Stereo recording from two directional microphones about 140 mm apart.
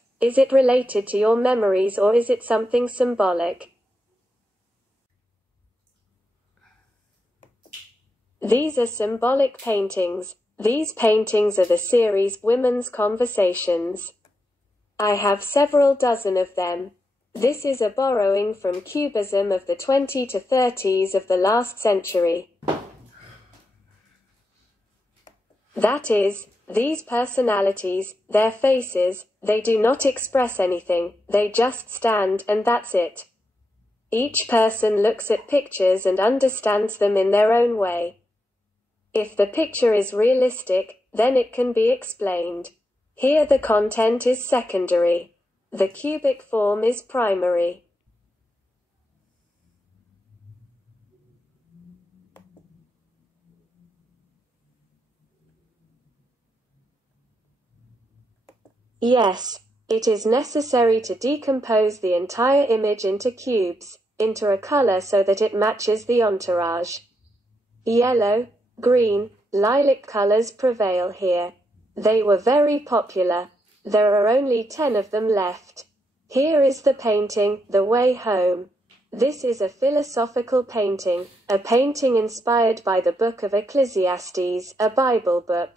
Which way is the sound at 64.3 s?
20° right (ahead or behind).